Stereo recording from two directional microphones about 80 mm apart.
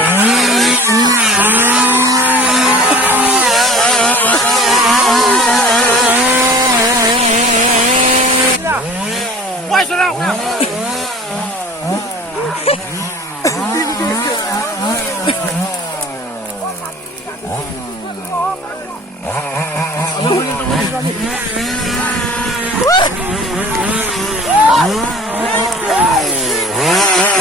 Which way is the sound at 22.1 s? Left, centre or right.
Centre.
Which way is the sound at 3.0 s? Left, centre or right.
Centre.